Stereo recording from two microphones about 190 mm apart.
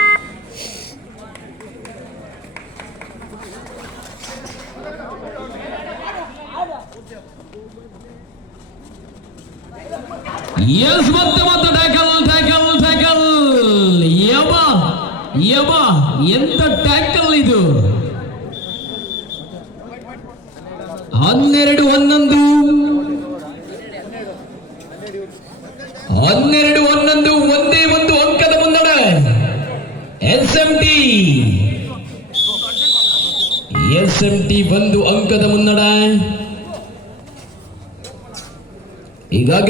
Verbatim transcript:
Yes, ಮತ್ತೆ ಮತ್ತೆ tackle tackle tackle ಯಬ ಯಬ ಎಂತ ಟ್ಯಾಕಲ್ ಇದು. ಹನ್ನೆರಡು ಹನ್ನೊಂದು ಹನ್ನೆರಡು ಹನ್ನೊಂದು ಒಂದೇ ಒಂದು ಅಂಕದ ಮುನ್ನಡೆ S M T S M T ಒಂದು ಅಂಕದ ಮುನ್ನಡೆ. ಈಗಾಗಲೇ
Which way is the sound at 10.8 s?
75° left (ahead or behind).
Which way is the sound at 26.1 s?
55° left (ahead or behind).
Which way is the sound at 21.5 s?
55° left (ahead or behind).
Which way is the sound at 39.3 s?
50° left (ahead or behind).